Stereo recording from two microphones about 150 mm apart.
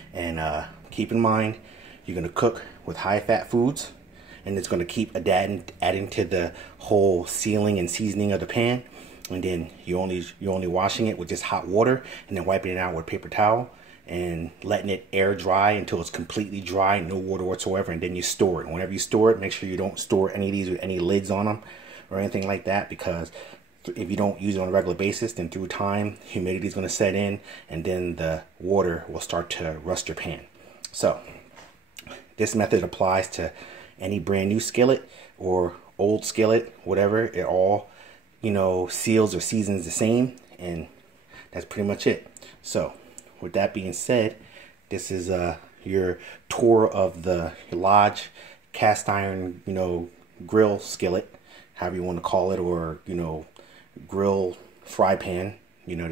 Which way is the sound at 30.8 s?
35° right (ahead or behind).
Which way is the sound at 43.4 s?
45° right (ahead or behind).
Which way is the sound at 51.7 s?
30° right (ahead or behind).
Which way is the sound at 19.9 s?
25° right (ahead or behind).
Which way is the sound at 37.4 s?
40° right (ahead or behind).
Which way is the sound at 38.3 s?
45° right (ahead or behind).